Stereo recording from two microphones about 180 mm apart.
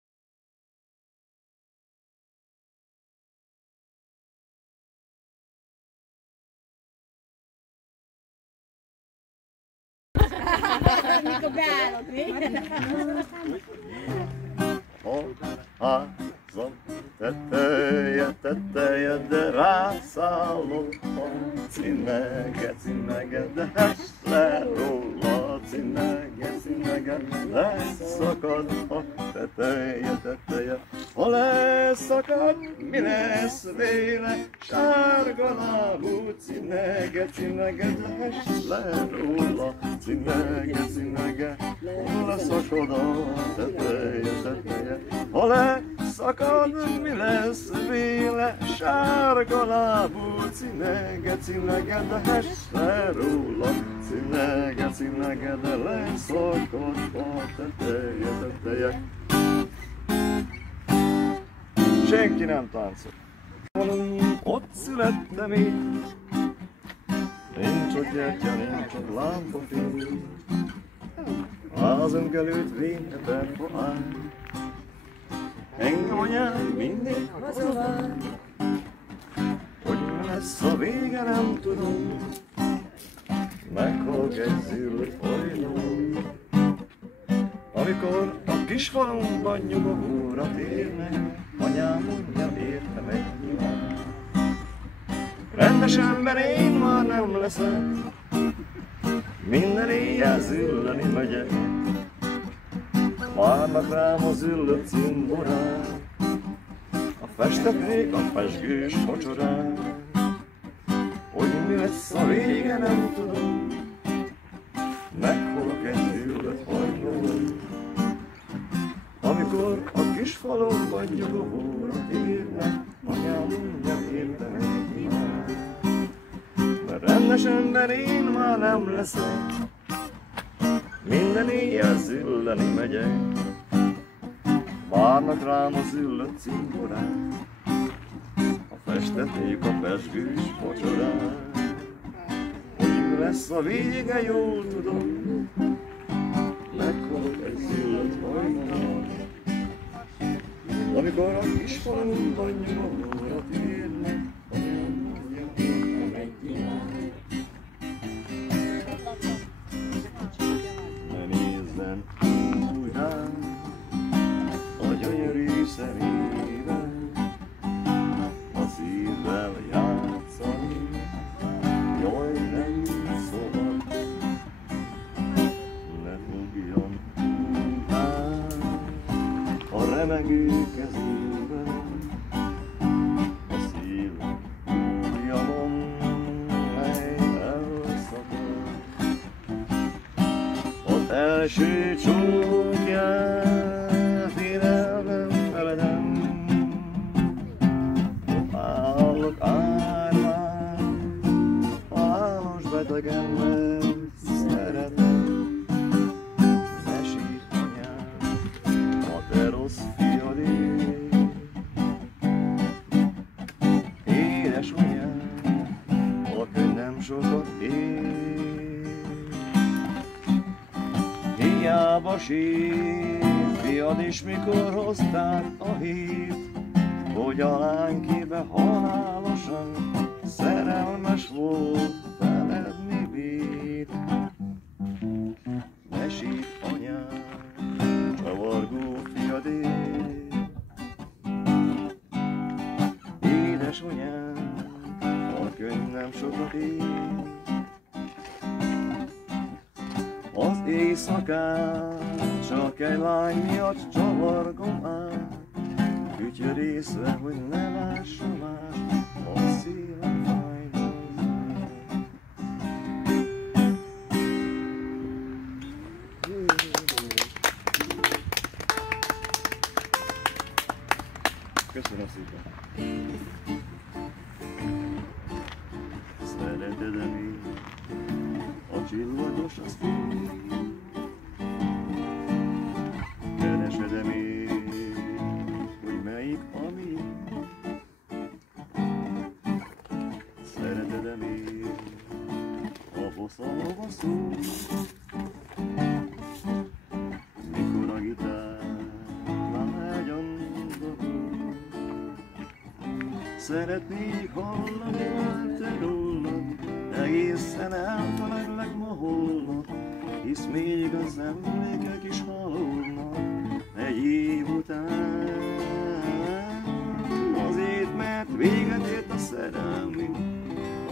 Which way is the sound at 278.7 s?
15° left (ahead or behind).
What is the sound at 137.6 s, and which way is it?
Music, 15° right (ahead or behind).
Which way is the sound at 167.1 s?
15° right (ahead or behind).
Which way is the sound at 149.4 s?
50° right (ahead or behind).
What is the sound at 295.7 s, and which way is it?
Music, 5° left (ahead or behind).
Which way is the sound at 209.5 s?
15° left (ahead or behind).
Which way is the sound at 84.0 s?
Centre (ahead or behind).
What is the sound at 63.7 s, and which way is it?
Music, 10° right (ahead or behind).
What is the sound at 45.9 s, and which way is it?
Music, centre (ahead or behind).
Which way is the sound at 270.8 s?
Centre (ahead or behind).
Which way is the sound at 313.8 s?
5° left (ahead or behind).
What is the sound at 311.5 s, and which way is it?
Speech, 20° left (ahead or behind).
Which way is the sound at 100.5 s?
Centre (ahead or behind).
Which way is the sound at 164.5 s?
Centre (ahead or behind).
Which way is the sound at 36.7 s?
65° right (ahead or behind).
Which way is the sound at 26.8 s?
15° left (ahead or behind).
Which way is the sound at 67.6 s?
15° right (ahead or behind).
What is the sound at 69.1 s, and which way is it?
Speech, 15° right (ahead or behind).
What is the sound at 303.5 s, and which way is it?
Music, centre (ahead or behind).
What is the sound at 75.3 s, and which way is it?
Music, 15° right (ahead or behind).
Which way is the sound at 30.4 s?
15° right (ahead or behind).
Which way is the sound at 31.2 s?
30° right (ahead or behind).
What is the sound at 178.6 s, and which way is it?
Music, 15° right (ahead or behind).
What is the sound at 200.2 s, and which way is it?
Music, 15° right (ahead or behind).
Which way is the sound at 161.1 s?
30° right (ahead or behind).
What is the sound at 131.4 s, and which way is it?
Speech, 5° right (ahead or behind).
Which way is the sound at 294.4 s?
40° left (ahead or behind).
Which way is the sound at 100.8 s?
15° right (ahead or behind).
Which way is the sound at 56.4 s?
15° right (ahead or behind).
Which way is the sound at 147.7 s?
35° right (ahead or behind).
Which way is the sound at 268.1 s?
60° left (ahead or behind).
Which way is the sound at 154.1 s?
60° right (ahead or behind).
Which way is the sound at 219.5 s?
Centre (ahead or behind).